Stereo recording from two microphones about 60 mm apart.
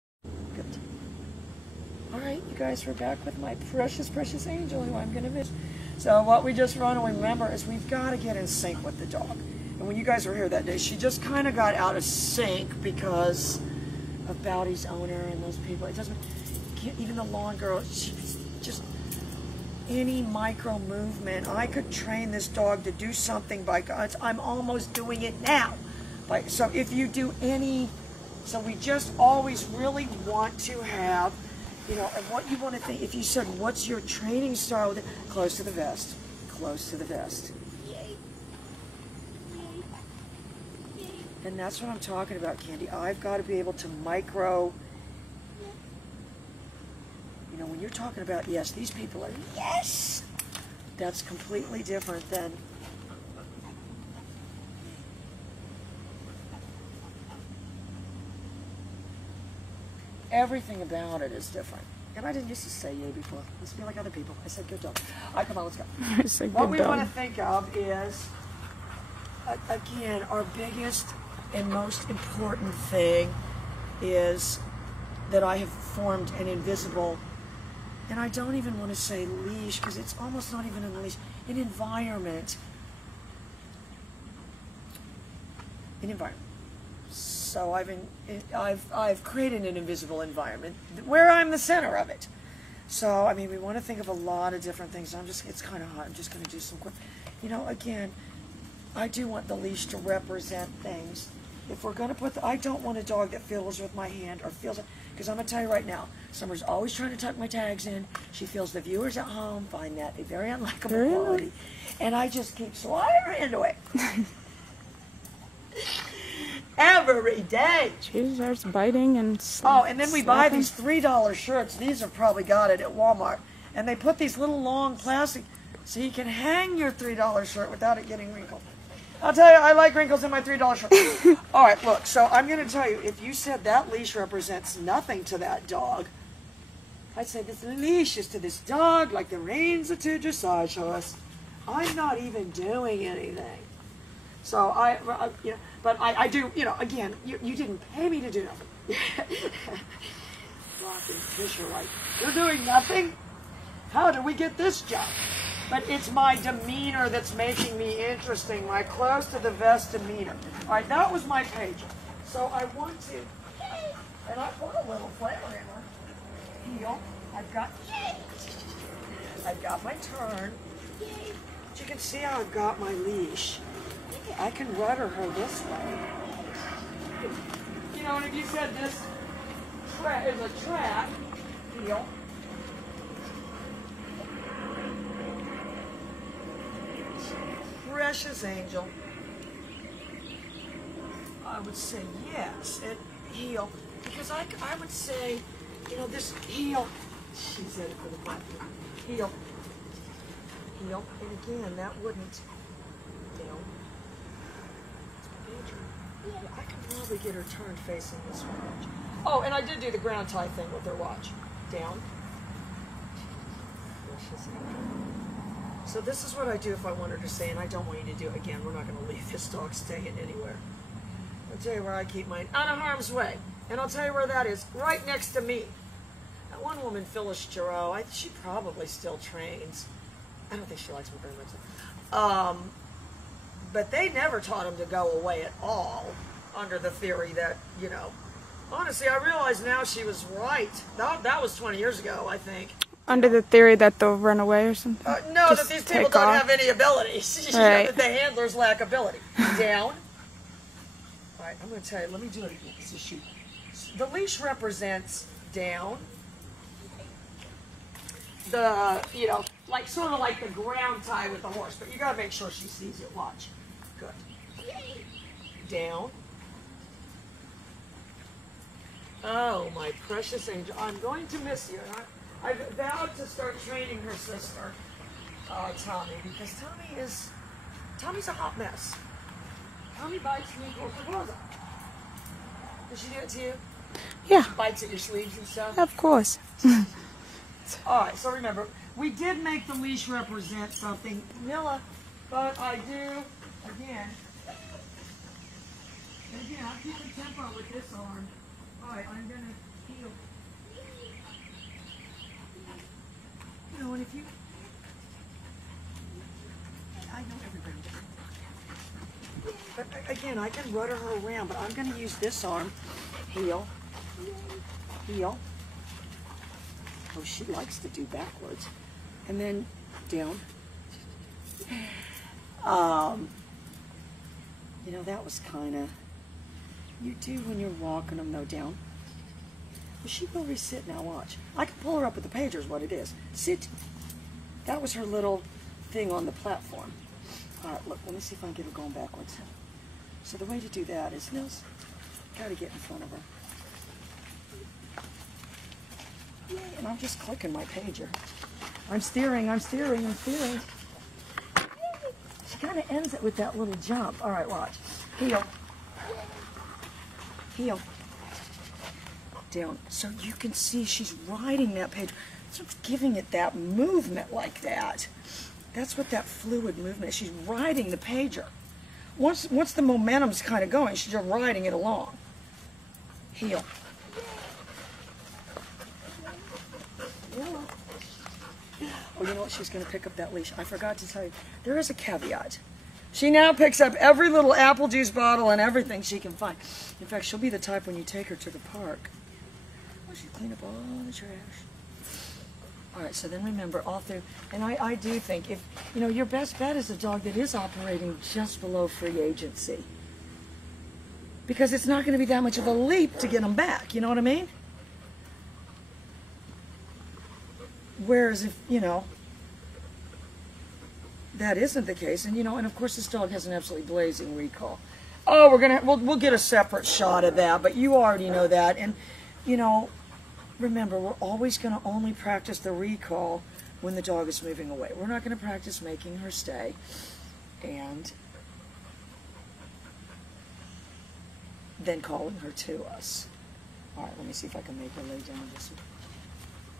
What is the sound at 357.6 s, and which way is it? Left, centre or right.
Speech, centre.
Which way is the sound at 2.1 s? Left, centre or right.
Centre.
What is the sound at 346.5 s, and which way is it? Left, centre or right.
Speech, centre.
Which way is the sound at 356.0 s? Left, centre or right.
Centre.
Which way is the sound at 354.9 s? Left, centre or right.
Right.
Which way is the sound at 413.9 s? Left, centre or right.
Centre.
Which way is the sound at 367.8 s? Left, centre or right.
Centre.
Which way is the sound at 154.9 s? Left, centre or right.
Right.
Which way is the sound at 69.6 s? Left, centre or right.
Centre.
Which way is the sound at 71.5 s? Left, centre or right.
Right.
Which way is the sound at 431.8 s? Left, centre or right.
Centre.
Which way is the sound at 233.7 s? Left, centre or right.
Centre.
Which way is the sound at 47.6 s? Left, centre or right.
Centre.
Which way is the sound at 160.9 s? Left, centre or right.
Centre.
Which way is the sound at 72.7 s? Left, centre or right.
Centre.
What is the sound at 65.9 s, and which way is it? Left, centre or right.
Speech, right.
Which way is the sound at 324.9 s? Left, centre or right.
Centre.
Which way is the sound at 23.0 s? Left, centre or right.
Centre.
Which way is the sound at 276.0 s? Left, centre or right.
Centre.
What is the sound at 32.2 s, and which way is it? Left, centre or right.
Speech, centre.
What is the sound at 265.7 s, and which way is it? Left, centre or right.
Speech, centre.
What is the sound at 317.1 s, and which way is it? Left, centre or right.
Speech, centre.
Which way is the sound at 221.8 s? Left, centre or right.
Centre.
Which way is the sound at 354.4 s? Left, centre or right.
Right.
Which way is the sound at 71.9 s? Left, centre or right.
Centre.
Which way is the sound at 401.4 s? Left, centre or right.
Centre.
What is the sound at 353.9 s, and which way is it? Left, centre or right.
Speech, right.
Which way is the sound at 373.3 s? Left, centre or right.
Centre.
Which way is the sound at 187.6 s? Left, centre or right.
Centre.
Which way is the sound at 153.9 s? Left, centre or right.
Centre.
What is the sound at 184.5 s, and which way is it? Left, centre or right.
Vehicle, right.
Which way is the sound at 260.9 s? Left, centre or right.
Centre.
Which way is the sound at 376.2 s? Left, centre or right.
Centre.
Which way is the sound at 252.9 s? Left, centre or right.
Centre.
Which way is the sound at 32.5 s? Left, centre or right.
Centre.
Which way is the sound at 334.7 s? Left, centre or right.
Centre.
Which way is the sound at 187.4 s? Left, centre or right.
Right.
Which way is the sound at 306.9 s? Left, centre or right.
Centre.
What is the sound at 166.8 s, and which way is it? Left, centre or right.
Speech, centre.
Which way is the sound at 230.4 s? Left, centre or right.
Centre.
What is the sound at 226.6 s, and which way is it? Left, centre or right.
Speech, centre.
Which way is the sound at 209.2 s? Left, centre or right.
Centre.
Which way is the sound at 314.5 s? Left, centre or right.
Centre.